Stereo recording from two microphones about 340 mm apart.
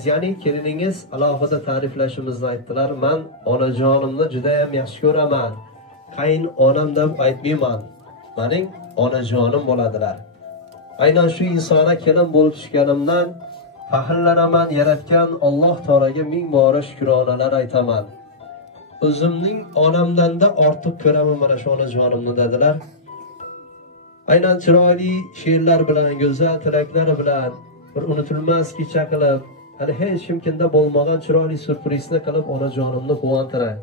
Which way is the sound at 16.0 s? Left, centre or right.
Centre.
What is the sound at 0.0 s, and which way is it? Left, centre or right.
Speech, centre.